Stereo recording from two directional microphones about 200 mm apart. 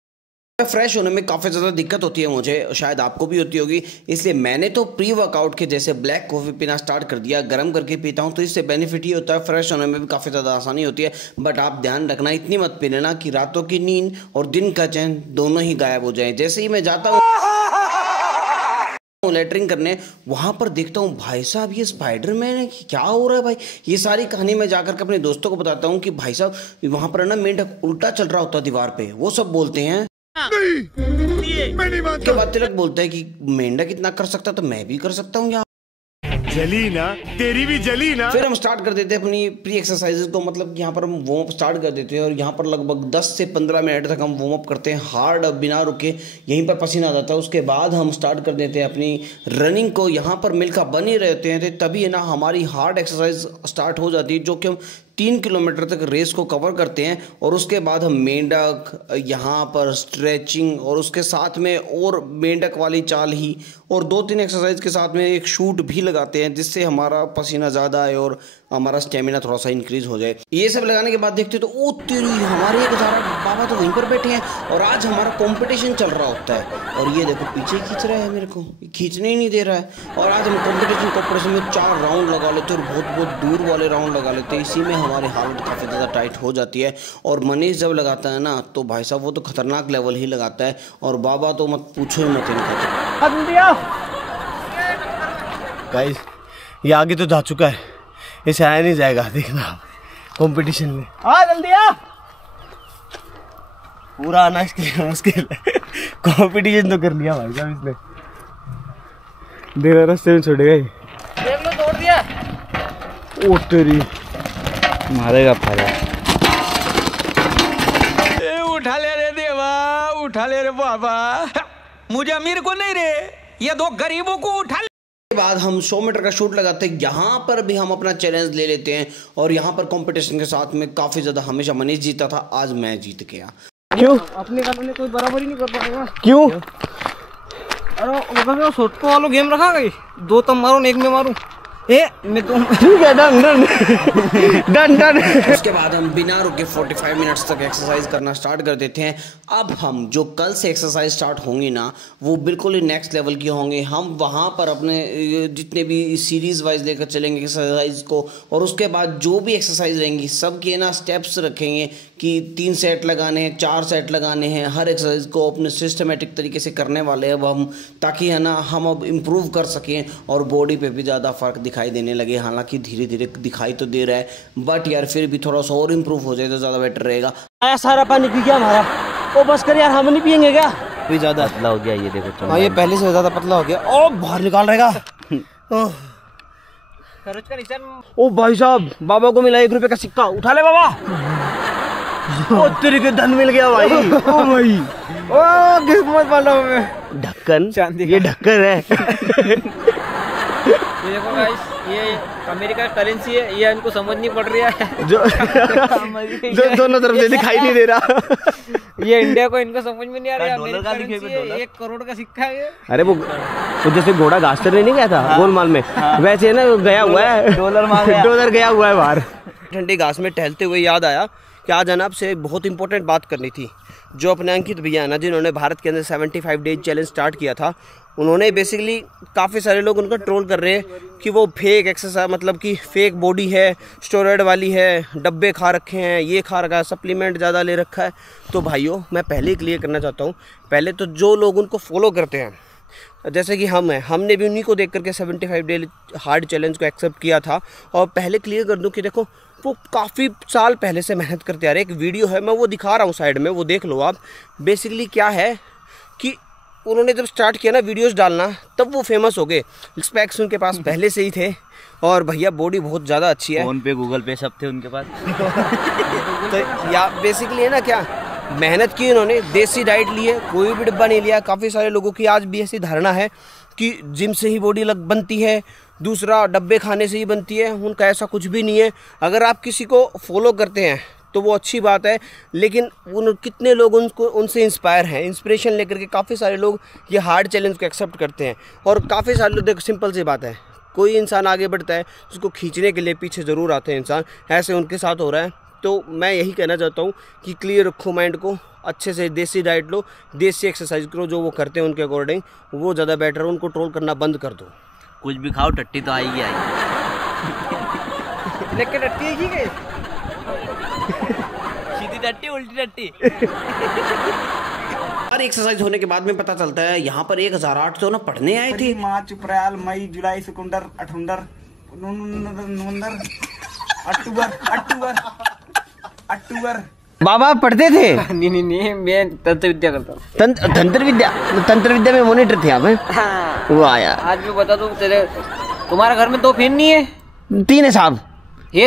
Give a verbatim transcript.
Fresh होने में काफ़ी ज़्यादा दिक्कत होती है मुझे, शायद आपको भी होती होगी, इसलिए मैंने तो प्री वर्कआउट के जैसे ब्लैक कॉफ़ी पीना स्टार्ट कर दिया। गर्म करके पीता हूँ तो इससे बेनिफिट ये होता है, फ्रेश होने में भी काफ़ी ज़्यादा आसानी होती है। बट आप ध्यान रखना, इतनी मत पी लेना कि रातों की नींद और दिन का चैन दोनों ही गायब हो जाए। जैसे ही मैं जाता हूँ लेटरिंग करने, वहां पर देखता हूँ भाई साहब ये स्पाइडरमैन है, क्या हो रहा है भाई। ये सारी कहानी मैं जाकर के अपने दोस्तों को बताता हूँ कि भाई साहब वहां पर ना मेंढक उल्टा चल रहा होता है दीवार पे। वो सब बोलते हैं नहीं, मैं नहीं मानता। के बाद तिलक बोलता है कि मेंढक इतना कर सकता तो मैं भी कर सकता हूँ यार। जली ना, तेरी भी जली ना। फिर हम स्टार्ट कर देते हैं अपनी प्री एक्सरसाइजेस को, मतलब यहाँ पर हम वार्म अप स्टार्ट कर देते हैं और यहाँ पर लगभग दस से पंद्रह मिनट तक हम वार्म अप करते हैं हार्ड, बिना रुके। यहीं पर पसीना आ जाता है। उसके बाद हम स्टार्ट कर देते हैं अपनी रनिंग को। यहाँ पर मिल्खा बने रहते हैं तभी है ना हमारी हार्ड एक्सरसाइज स्टार्ट हो जाती है, जो कि हम तीन किलोमीटर तक रेस को कवर करते हैं। और उसके बाद हम मेंढक, यहाँ पर स्ट्रेचिंग और उसके साथ में और मेंढक वाली चाल ही और दो तीन एक्सरसाइज के साथ में एक शूट भी लगाते हैं, जिससे हमारा पसीना ज़्यादा आए और हमारा स्टेमिना थोड़ा सा इंक्रीज हो जाए। ये सब लगाने के बाद देखते तो ओ तेरी, हमारे एक हज़ार बाबा तो वहीं पर बैठे हैं और आज हमारा कंपटीशन चल रहा होता है। और ये देखो पीछे खींच रहा है, मेरे को खींचने ही नहीं दे रहा है। और आज हम कंपटीशन कंपटीशन में चार राउंड लगा लेते हैं और बहुत बहुत दूर वाले राउंड लगा लेते हैं। इसी में हमारी हालत काफ़ी ज़्यादा टाइट हो जाती है। और मनीष जब लगाता है ना तो भाई साहब वो तो खतरनाक लेवल ही लगाता है। और बाबा तो मत पूछो ही मत इनका। गाइस ये आगे तो जा चुका है, इसे आया नहीं जाएगा, देखना कंपटीशन में। आ जल्दी आ, पूरा आना इसके लिए मुश्किल है। कंपटीशन तो कर लिया भाई साहब इसने, देखा रास्ते में छोड़ेगा ही। देख लो तोड़ दिया। ओ तेरी, मारेगा फायदा। उठा ले रे देवा, उठा ले रे बाबा, मुझे अमीर को नहीं रे, ये दो गरीबों को उठा। के बाद हम सौ मीटर का शूट लगाते हैं। यहाँ पर भी हम अपना चैलेंज ले लेते हैं और यहाँ पर कंपटीशन के साथ में काफी ज्यादा हमेशा मनीष जीता था, आज मैं जीत गया। क्यों? अपने कानून में कोई बराबरी नहीं कर पाएगा। क्यों? अरे वो शॉट वाला गेम रखा गई, दो तुम मारो एक में मारूं। ए मैं तो डन डन डन। उसके बाद हम बिना रुके पैंतालीस मिनट्स तक एक्सरसाइज करना स्टार्ट कर देते हैं। अब हम जो कल से एक्सरसाइज स्टार्ट होंगी ना वो बिल्कुल ही नेक्स्ट लेवल की होंगे। हम वहाँ पर अपने जितने भी सीरीज वाइज लेकर चलेंगे एक्सरसाइज को, और उसके बाद जो भी एक्सरसाइज रहेंगी सब के ना स्टेप्स रखेंगे कि तीन सेट लगाने हैं, चार सेट लगाने हैं। हर एक्सरसाइज को अपने सिस्टमेटिक तरीके से करने वाले हैं अब हम, ताकि है ना हम अब इम्प्रूव कर सकें और बॉडी पे भी ज़्यादा फर्क दिखाई देने लगे। हालांकि धीरे धीरे दिखाई तो दे रहा है, बट यार फिर भी थोड़ा सा और इम्प्रूव हो जाए तो ज़्यादा बेटर रहेगा। आया सारा पानी पी गया हमारा, ओ बस कर यार, हम नहीं पियेंगे क्या? भी ज़्यादा पतला हो गया ये देखो। हाँ ये पहले से ज़्यादा पतला हो गया। ओ बाहर निकाल रहेगा। खरोच का निशान। ओ भाई साहब, बाबा को मिला एक रुपए का सिक्का, उठा ले बाबा। ओ तेरे के धन मिल गया भाई। ओ भाई, ओ किस्मत वाला हूँ। ढक्कन, ये ढक्कन है। ये देखो गाइस, ये अमेरिका का करेंसी है, ये इनको समझ नहीं पड़ रही है। जो जो दोनों तरफ से दिखाई नहीं दे रहा। ये इंडिया को इनको समझ में नहीं आ रहा है। अमेरिका करेंसी है, एक करोड़ का सिक्का है। अरे वो वो जैसे घोड़ा घास चरने नहीं गया था हाँ, गोलमाल में हाँ, वैसे ना गया हुआ है। डॉलर डॉलर गया हुआ है बाहर। ठंडी घास में टहलते हुए याद आया कि आज जनाब से बहुत इंपॉर्टेंट बात करनी थी। जो अपने अंकित भैया ना, जिन्होंने भारत के अंदर पचहत्तर डेज चैलेंज स्टार्ट किया था, उन्होंने बेसिकली काफ़ी सारे लोग उनका ट्रोल कर रहे हैं कि वो फेक एक्सरसाइज, मतलब कि फेक बॉडी है, स्टेरॉइड वाली है, डब्बे खा रखे हैं, ये खा रखा है, सप्लीमेंट ज़्यादा ले रखा है। तो भाइयों, मैं पहले ही क्लियर करना चाहता हूँ, पहले तो जो लोग उनको फॉलो करते हैं, जैसे कि हम हैं, हमने भी उन्हीं को देख करके पचहत्तर डे हार्ड चैलेंज को एक्सेप्ट किया था। और पहले क्लियर कर दूं कि देखो, वो काफ़ी साल पहले से मेहनत करते आ रहे। एक वीडियो है, मैं वो दिखा रहा हूँ साइड में, वो देख लो आप। बेसिकली क्या है कि उन्होंने जब स्टार्ट किया ना वीडियोस डालना, तब वो फेमस हो गए। स्पेक्स उनके पास पहले से ही थे और भैया बॉडी बहुत ज़्यादा अच्छी है। फोन पे, गूगल पे सब थे उनके पास। तो या बेसिकली है ना, क्या मेहनत की उन्होंने, देसी डाइट ली है, कोई भी डिब्बा नहीं लिया। काफ़ी सारे लोगों की आज भी ऐसी धारणा है कि जिम से ही बॉडी लग बनती है, दूसरा डब्बे खाने से ही बनती है। उनका ऐसा कुछ भी नहीं है। अगर आप किसी को फॉलो करते हैं तो वो अच्छी बात है, लेकिन उन कितने लोग उनको उनसे इंस्पायर हैं, इंस्पिरेशन लेकर के काफ़ी सारे लोग ये हार्ड चैलेंज को एक्सेप्ट करते हैं। और काफ़ी सारे लोग, देखो सिंपल सी बात है, कोई इंसान आगे बढ़ता है उसको खींचने के लिए पीछे ज़रूर आते हैं इंसान। ऐसे उनके साथ हो रहा है। तो मैं यही कहना चाहता हूँ कि क्लियर रखो माइंड को, अच्छे से देसी डाइट लो, देसी एक्सरसाइज करो, जो वो करते हैं उनके अकॉर्डिंग, वो ज़्यादा बेटर है। उनको ट्रोल करना बंद कर दो। कुछ भी खाओ, टट्टी तो आएगी आएगी। लेके टट्टी है की सीधी टट्टी, उल्टी टट्टी। हर एक्सरसाइज होने के बाद में पता चलता है यहाँ पर एक हजार आठ सौ ना पढ़ने आए थे। मार्च, अप्रैल, मई, जुलाई, सितंबर, अठुंडर, नवंबर, अक्टूबर, अक्टूबर, अक्टूबर। बाबा पढ़ते थे? नहीं नहीं नहीं, मैं तंत्र विद्या करता हूँ। तंत्र तंत्र विद्या तंत्र विद्या में मॉनिटर थे आप हैं? हाँ। वो आया। आज मैं बता दूँ तेरे, तुम्हारे घर में दो फैन नहीं है? तीन है साहब। ये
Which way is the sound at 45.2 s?
45° right (ahead or behind).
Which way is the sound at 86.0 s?
50° right (ahead or behind).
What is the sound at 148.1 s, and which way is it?
A man's voice, 45° right (ahead or behind).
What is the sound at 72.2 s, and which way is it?
Speech, centre (ahead or behind).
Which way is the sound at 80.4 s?
Centre (ahead or behind).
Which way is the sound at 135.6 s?
Centre (ahead or behind).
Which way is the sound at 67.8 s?
55° right (ahead or behind).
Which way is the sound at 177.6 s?
Centre (ahead or behind).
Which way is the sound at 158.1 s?
45° right (ahead or behind).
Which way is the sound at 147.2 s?
Centre (ahead or behind).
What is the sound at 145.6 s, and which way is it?
A man's voice, 45° right (ahead or behind).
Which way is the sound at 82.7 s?
Centre (ahead or behind).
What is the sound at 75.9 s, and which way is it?
Speech, 45° right (ahead or behind).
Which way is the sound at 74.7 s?
50° right (ahead or behind).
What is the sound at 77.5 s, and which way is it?
Speech, centre (ahead or behind).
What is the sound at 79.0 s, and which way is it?
Speech, 40° right (ahead or behind).